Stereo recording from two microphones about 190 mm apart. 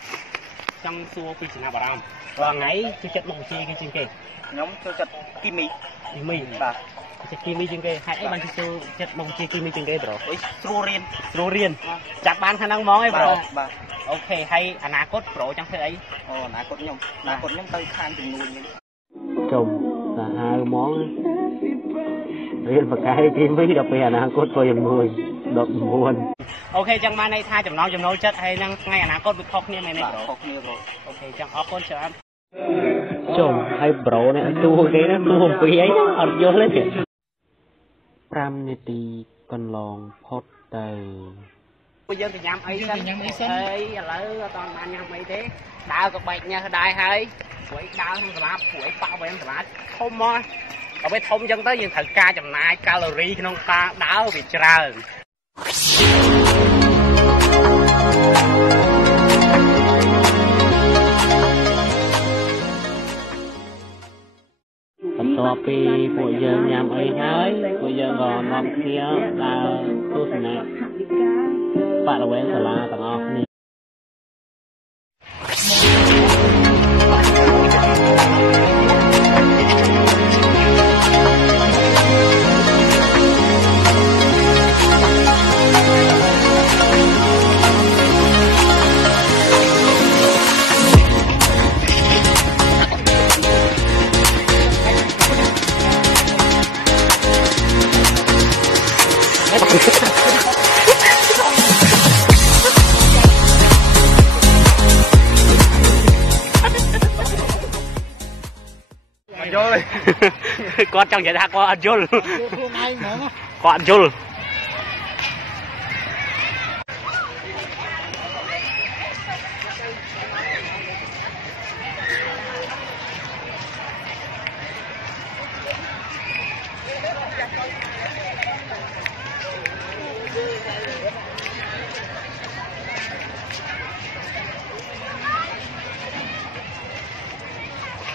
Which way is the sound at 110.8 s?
5° left (ahead or behind).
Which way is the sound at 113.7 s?
Centre (ahead or behind).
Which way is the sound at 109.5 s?
5° left (ahead or behind).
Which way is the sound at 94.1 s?
Centre (ahead or behind).